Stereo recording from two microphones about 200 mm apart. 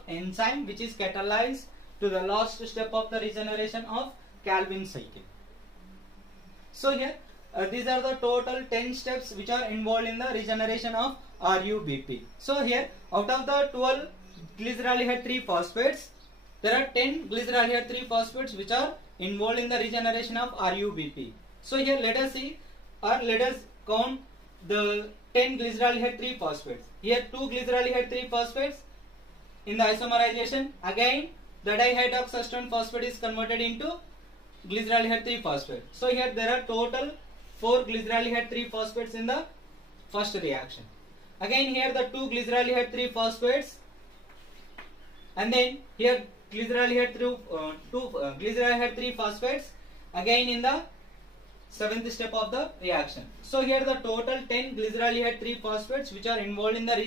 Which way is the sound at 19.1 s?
25° left (ahead or behind).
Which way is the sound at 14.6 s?
5° left (ahead or behind).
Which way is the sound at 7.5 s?
15° right (ahead or behind).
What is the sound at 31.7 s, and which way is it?
Speech, 25° left (ahead or behind).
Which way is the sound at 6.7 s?
15° right (ahead or behind).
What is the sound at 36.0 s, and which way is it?
Speech, 10° left (ahead or behind).